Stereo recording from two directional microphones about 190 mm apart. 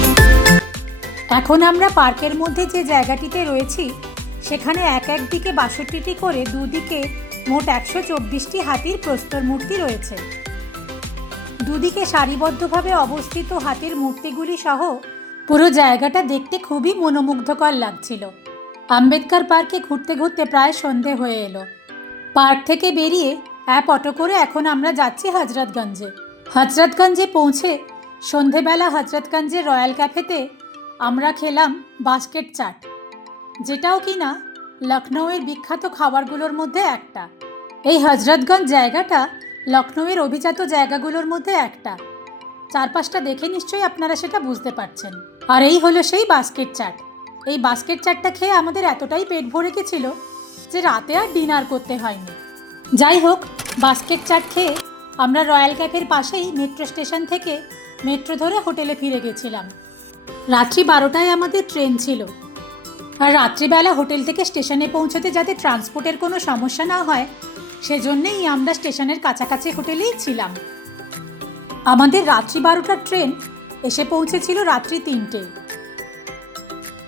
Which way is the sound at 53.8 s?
20° left (ahead or behind).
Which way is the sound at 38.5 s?
20° left (ahead or behind).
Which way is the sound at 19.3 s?
20° left (ahead or behind).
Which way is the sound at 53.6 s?
Centre (ahead or behind).